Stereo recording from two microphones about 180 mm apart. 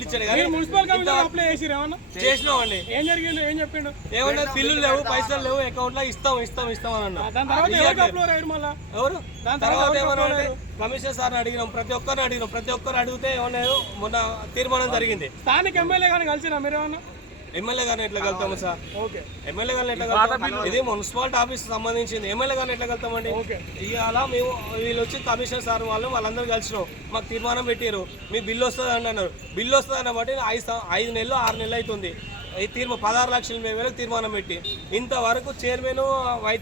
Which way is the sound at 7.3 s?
45° right (ahead or behind).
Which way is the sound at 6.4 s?
30° left (ahead or behind).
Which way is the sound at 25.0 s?
30° left (ahead or behind).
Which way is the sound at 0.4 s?
45° right (ahead or behind).